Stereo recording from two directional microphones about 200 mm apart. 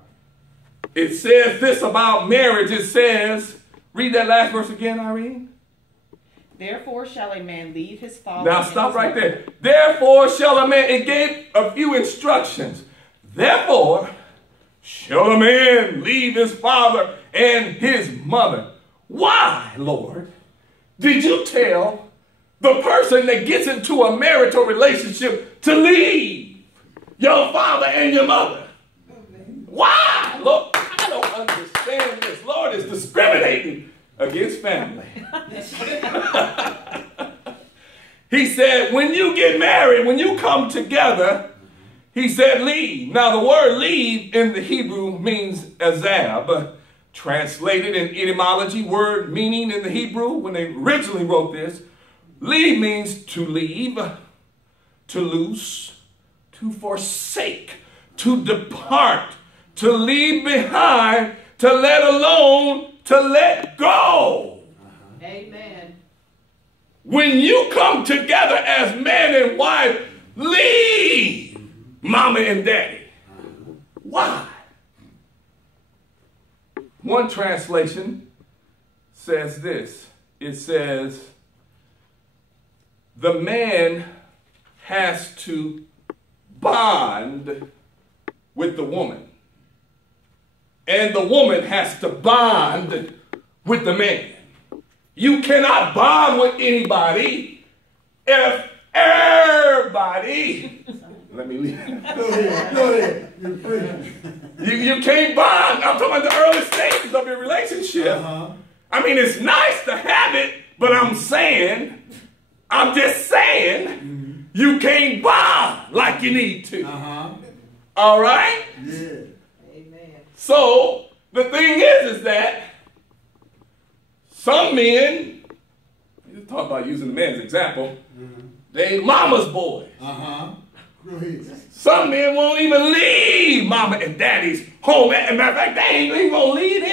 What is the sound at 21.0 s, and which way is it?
Speech, 20° right (ahead or behind).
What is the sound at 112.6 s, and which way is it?
Speech, 10° right (ahead or behind).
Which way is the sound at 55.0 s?
5° right (ahead or behind).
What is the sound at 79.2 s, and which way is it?
A man's voice, 10° right (ahead or behind).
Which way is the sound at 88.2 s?
Centre (ahead or behind).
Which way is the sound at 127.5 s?
15° right (ahead or behind).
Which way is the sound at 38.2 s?
Centre (ahead or behind).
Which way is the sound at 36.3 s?
Centre (ahead or behind).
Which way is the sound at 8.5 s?
10° right (ahead or behind).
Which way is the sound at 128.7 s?
25° right (ahead or behind).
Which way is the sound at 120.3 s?
10° right (ahead or behind).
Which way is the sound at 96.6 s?
10° left (ahead or behind).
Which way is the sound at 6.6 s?
35° left (ahead or behind).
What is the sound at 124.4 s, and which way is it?
A man's voice, centre (ahead or behind).